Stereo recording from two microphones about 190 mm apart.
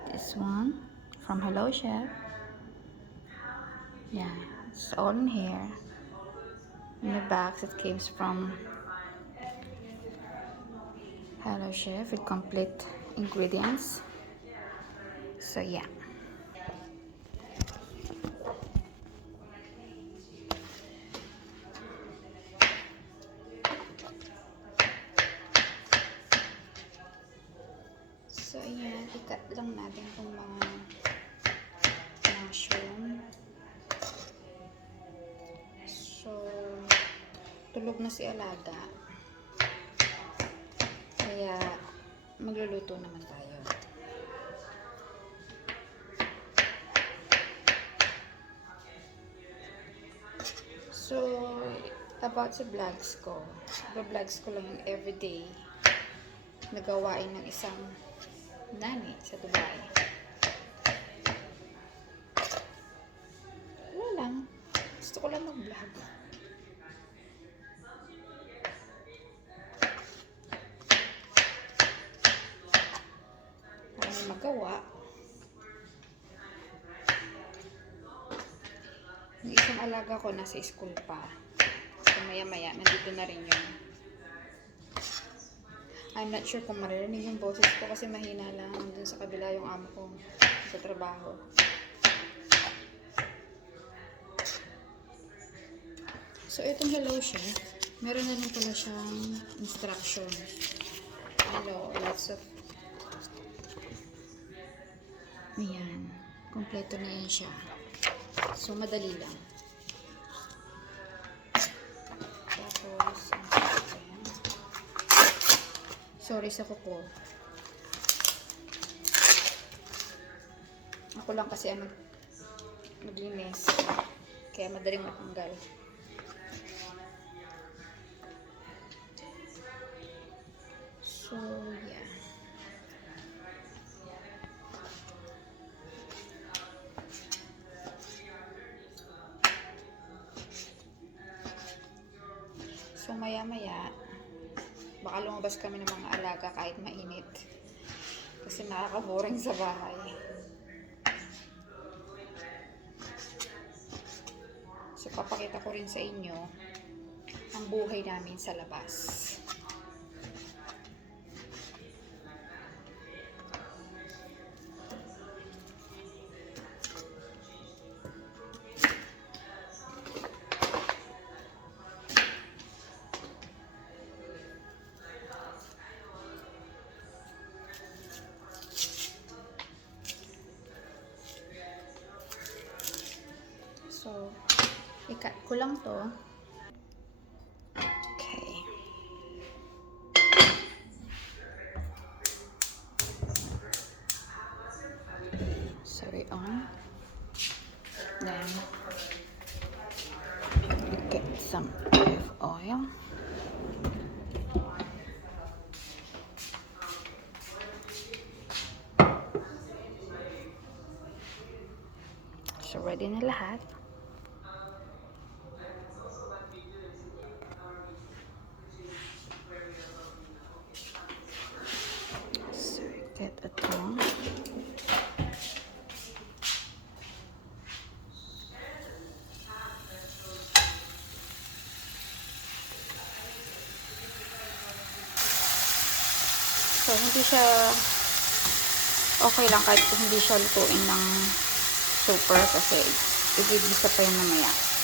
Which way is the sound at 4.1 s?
10° right (ahead or behind).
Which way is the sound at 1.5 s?
10° right (ahead or behind).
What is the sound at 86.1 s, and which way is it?
Speech, 15° left (ahead or behind).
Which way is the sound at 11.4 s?
10° right (ahead or behind).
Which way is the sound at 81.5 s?
15° right (ahead or behind).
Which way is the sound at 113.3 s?
15° right (ahead or behind).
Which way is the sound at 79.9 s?
35° right (ahead or behind).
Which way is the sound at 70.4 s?
15° right (ahead or behind).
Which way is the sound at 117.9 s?
20° right (ahead or behind).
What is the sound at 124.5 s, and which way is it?
A woman's voice, 35° right (ahead or behind).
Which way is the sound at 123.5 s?
20° right (ahead or behind).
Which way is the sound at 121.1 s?
15° left (ahead or behind).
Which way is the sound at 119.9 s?
15° right (ahead or behind).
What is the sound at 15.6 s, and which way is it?
Speech, centre (ahead or behind).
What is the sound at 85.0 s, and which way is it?
Dishes, 15° right (ahead or behind).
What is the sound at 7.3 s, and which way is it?
A woman's voice, 10° right (ahead or behind).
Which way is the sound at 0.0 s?
15° right (ahead or behind).